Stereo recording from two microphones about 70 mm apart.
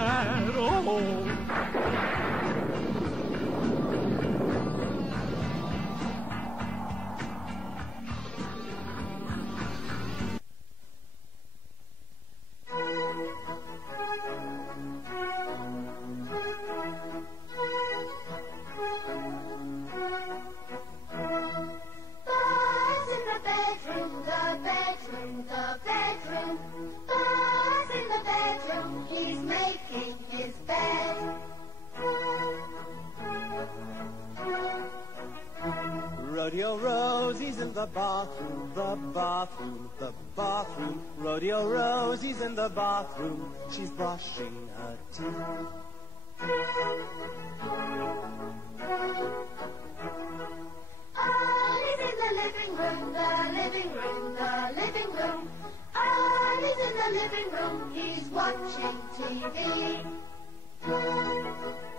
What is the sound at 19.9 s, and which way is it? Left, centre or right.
Music, left.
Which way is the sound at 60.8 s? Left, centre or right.
Left.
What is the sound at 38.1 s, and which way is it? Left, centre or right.
Music, left.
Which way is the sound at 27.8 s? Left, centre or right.
Left.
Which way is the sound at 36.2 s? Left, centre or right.
Left.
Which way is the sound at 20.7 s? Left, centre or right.
Left.